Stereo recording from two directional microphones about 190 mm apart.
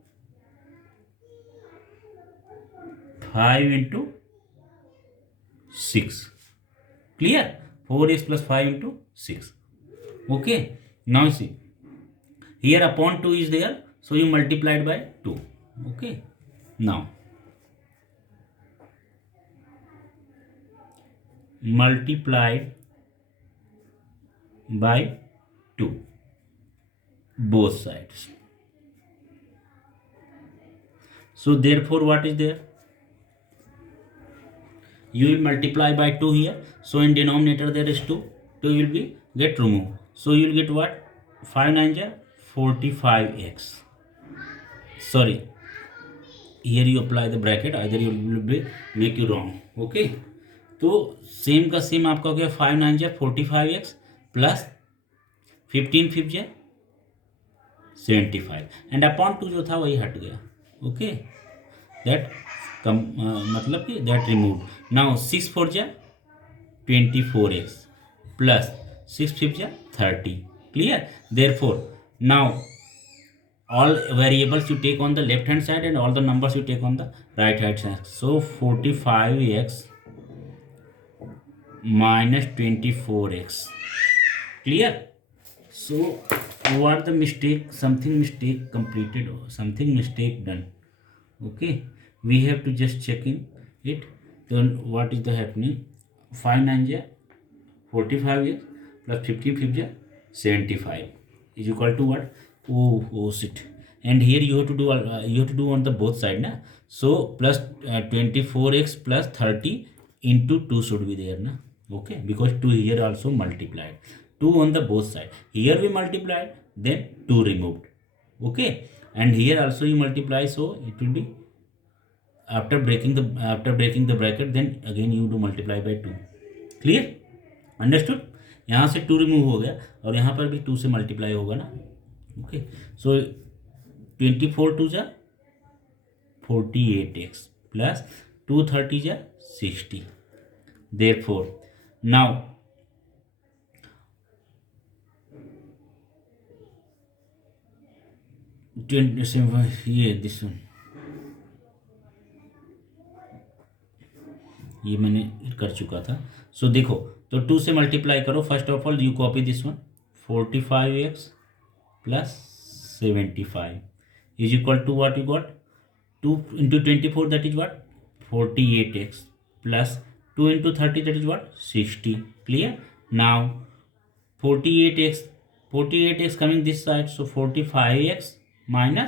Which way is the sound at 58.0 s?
35° right (ahead or behind).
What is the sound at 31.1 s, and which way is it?
Speech, 40° right (ahead or behind).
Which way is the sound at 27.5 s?
45° right (ahead or behind).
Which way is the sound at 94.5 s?
35° right (ahead or behind).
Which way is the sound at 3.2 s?
45° right (ahead or behind).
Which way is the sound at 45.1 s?
35° right (ahead or behind).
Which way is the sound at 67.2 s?
35° right (ahead or behind).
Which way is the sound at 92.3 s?
50° right (ahead or behind).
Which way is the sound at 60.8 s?
35° right (ahead or behind).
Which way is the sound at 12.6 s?
50° right (ahead or behind).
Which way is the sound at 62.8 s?
35° right (ahead or behind).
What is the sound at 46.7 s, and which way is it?
Speech, 35° right (ahead or behind).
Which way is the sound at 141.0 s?
40° right (ahead or behind).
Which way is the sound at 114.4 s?
40° right (ahead or behind).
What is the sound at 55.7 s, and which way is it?
Speech, 35° right (ahead or behind).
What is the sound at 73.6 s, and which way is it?
A man's voice, 30° right (ahead or behind).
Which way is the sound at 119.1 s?
40° right (ahead or behind).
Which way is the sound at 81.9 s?
35° right (ahead or behind).